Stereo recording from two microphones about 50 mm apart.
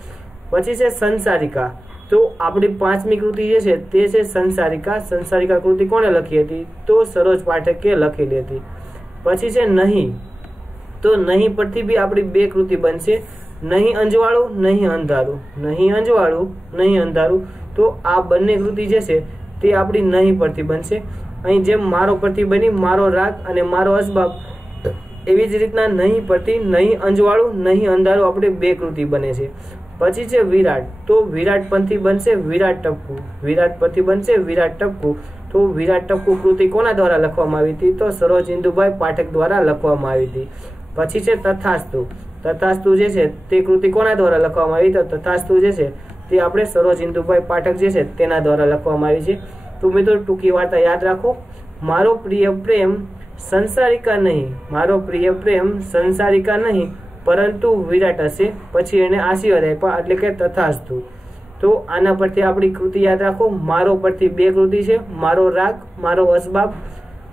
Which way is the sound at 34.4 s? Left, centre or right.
Centre.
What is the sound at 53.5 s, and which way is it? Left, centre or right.
A woman's voice, right.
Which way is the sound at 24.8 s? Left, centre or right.
Centre.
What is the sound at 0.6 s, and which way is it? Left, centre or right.
A man's voice, centre.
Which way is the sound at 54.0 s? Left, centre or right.
Centre.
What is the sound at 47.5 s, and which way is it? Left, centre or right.
A woman's voice, centre.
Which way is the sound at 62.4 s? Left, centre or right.
Centre.